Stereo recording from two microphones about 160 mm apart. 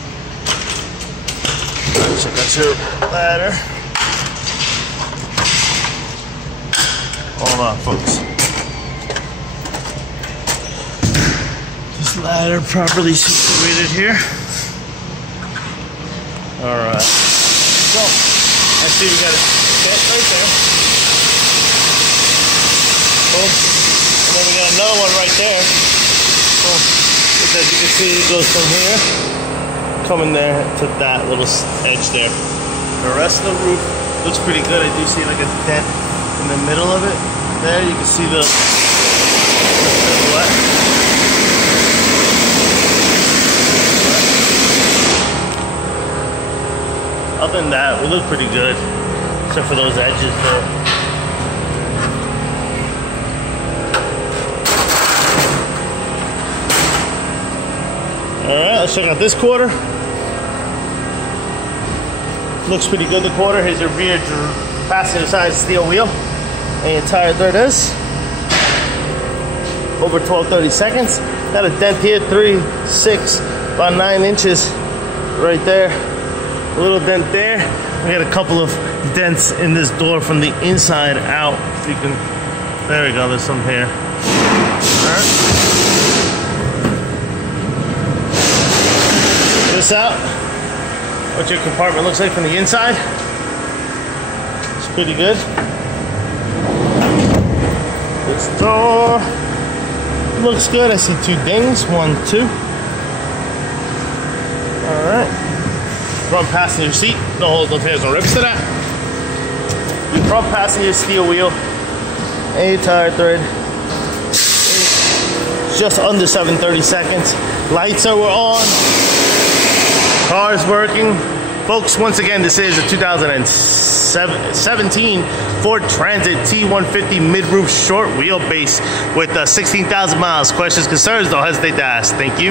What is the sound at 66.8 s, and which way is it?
Speech, 20° right (ahead or behind).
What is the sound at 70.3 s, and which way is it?
Speech, 20° right (ahead or behind).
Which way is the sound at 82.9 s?
5° right (ahead or behind).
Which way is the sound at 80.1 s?
5° right (ahead or behind).